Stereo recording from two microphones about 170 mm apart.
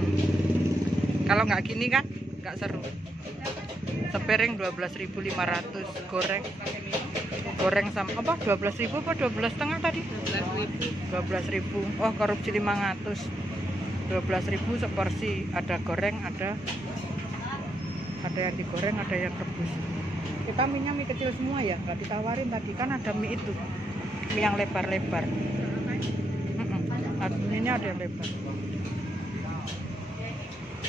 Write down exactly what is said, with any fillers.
Kalau nggak gini kan nggak seru. Sepiring dua belas ribu lima ratus, goreng goreng sama apa dua belas ribu apa dua belas setengah tadi? dua belas ribu. Oh, korupsi lima ratus. dua belas ribu seporsi, ada goreng, ada ada yang digoreng, ada yang rebus. Kita mie-nya mie kecil semua ya, nggak ditawarin tadi kan ada mie itu, mie yang lebar-lebar. Mm -mm. Mie-nya ada yang lebar.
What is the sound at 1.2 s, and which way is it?
Speech, 5° right (ahead or behind).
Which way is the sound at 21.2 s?
30° right (ahead or behind).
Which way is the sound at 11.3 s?
Centre (ahead or behind).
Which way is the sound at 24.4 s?
Centre (ahead or behind).